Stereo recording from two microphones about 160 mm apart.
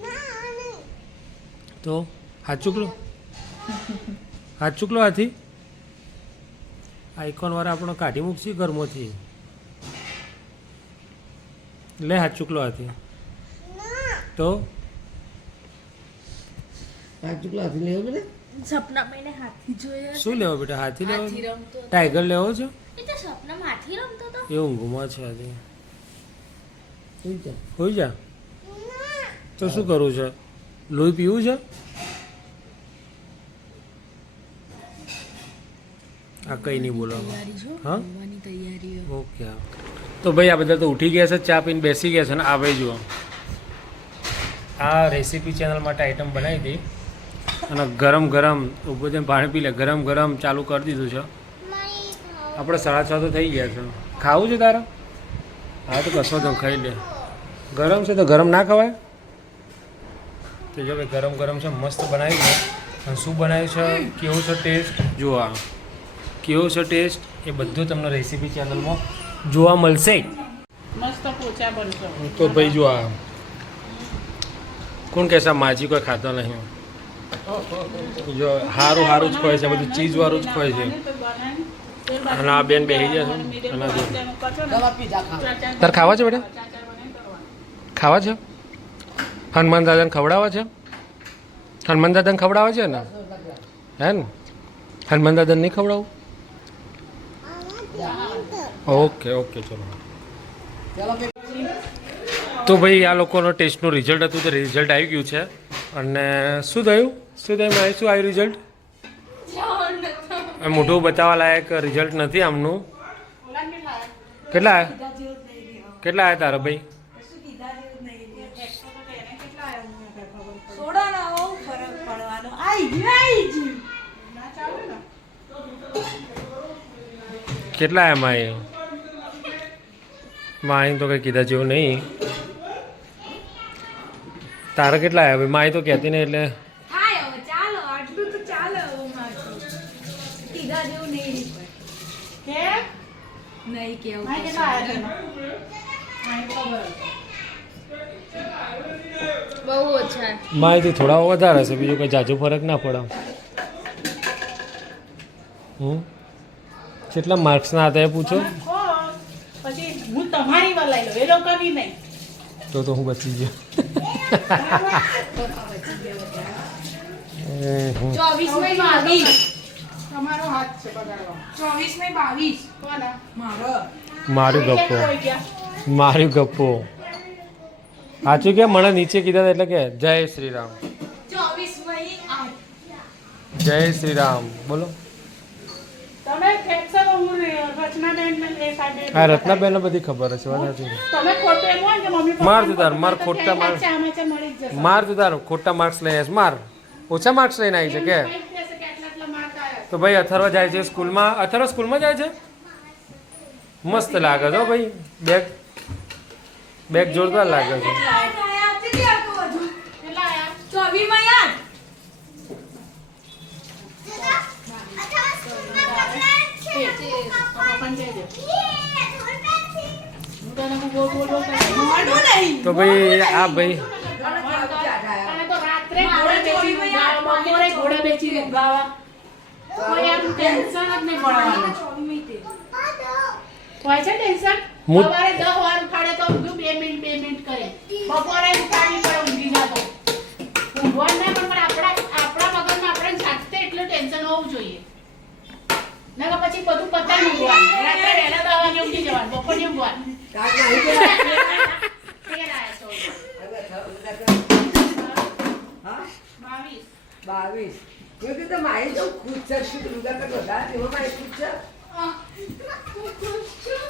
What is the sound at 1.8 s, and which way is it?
Speech, 5° left (ahead or behind).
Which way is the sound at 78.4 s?
25° right (ahead or behind).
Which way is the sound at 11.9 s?
10° left (ahead or behind).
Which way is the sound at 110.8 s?
10° right (ahead or behind).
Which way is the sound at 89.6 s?
20° right (ahead or behind).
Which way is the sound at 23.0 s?
90° right.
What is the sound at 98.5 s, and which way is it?
A man's voice, 10° right (ahead or behind).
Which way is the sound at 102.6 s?
5° left (ahead or behind).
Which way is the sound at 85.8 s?
25° right (ahead or behind).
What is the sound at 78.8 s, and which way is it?
A man's voice, 10° right (ahead or behind).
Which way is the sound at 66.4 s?
Centre (ahead or behind).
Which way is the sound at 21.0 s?
85° right.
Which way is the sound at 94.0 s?
15° right (ahead or behind).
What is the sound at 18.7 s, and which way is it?
A woman's voice, 90° right.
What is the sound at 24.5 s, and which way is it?
Speech, 15° left (ahead or behind).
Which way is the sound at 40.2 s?
Centre (ahead or behind).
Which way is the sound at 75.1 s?
10° right (ahead or behind).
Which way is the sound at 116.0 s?
10° right (ahead or behind).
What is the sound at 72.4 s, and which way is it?
Speech, centre (ahead or behind).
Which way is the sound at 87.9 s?
15° right (ahead or behind).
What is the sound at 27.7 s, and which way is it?
A man's voice, 20° left (ahead or behind).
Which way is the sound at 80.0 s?
Centre (ahead or behind).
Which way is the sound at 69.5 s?
15° left (ahead or behind).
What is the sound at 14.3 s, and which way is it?
Speech, 10° left (ahead or behind).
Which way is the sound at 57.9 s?
35° right (ahead or behind).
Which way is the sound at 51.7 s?
65° right (ahead or behind).